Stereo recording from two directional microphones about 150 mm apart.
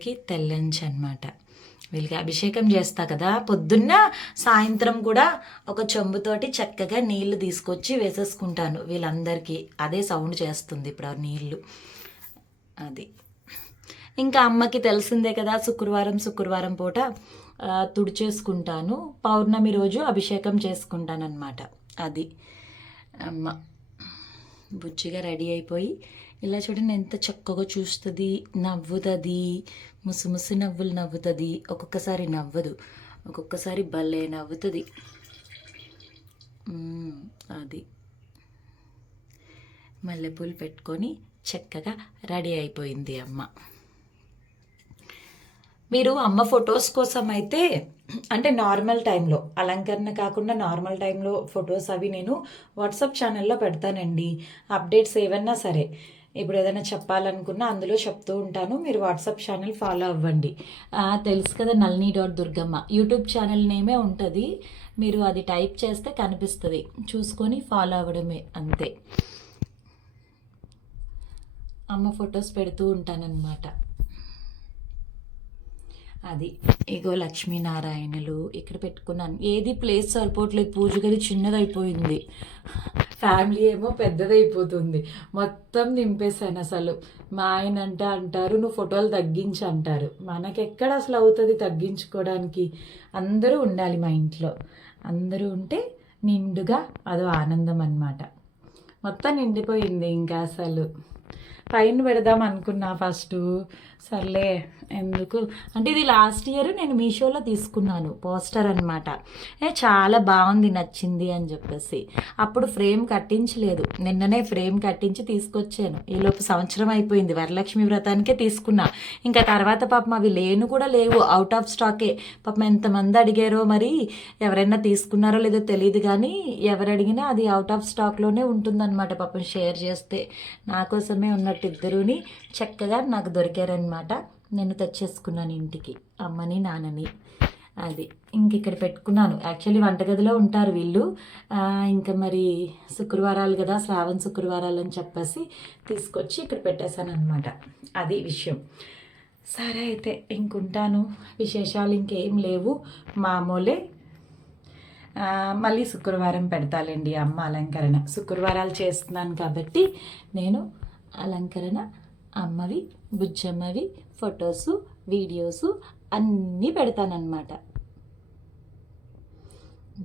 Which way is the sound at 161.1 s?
35° right (ahead or behind).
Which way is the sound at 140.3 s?
10° left (ahead or behind).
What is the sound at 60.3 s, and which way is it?
A woman's voice, 10° right (ahead or behind).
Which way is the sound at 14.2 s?
Centre (ahead or behind).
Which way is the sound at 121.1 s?
Centre (ahead or behind).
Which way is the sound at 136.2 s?
25° right (ahead or behind).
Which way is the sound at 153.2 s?
5° left (ahead or behind).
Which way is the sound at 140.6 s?
5° right (ahead or behind).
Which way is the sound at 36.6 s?
Centre (ahead or behind).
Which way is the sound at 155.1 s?
5° right (ahead or behind).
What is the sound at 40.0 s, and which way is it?
Speech, 20° right (ahead or behind).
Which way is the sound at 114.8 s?
5° right (ahead or behind).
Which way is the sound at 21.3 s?
5° right (ahead or behind).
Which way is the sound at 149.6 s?
5° right (ahead or behind).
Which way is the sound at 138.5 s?
5° right (ahead or behind).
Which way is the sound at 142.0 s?
15° right (ahead or behind).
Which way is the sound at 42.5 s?
Centre (ahead or behind).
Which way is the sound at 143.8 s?
30° right (ahead or behind).